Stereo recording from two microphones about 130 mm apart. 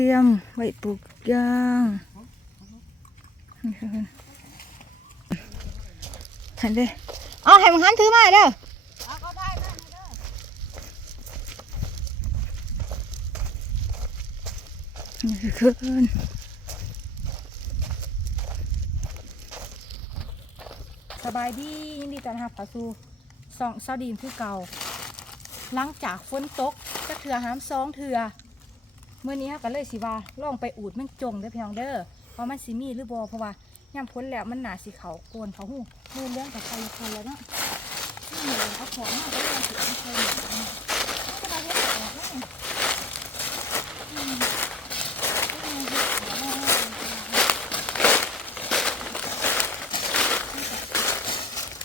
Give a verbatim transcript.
เตรียมไว้ปลูกยางนี่ค่ะหันเด้เอาให้มึงหันถือมาเด้อนี่คือขึ้นสบายดียินดีต้อนรับเข้าสู่สองเสาดีมคือเก่าหลังจากฝนตกจะเถื่อหามสองเถื่อเมื่อนี้ค่ะก็เลยสิว่าล่องไปอูดมันจงเด้อพี่น้องเด้อเพราะมันสิมีหรือบอเพราะว่าย่ำพ้นแล้วมันหนาสีเขาโกนเขาหูมือเลี้ยงกับไปคนแล้วเนาะเหมือนเอาของมาได้ยังสีไม่เคยเหมือนกันก็มาเลี้ยงของแล้วนี่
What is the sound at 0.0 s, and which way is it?
Speech, 20° left (ahead or behind).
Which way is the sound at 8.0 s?
Centre (ahead or behind).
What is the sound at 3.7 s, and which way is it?
Speech, 5° left (ahead or behind).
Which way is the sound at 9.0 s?
25° left (ahead or behind).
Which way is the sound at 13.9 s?
10° right (ahead or behind).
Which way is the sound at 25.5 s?
20° left (ahead or behind).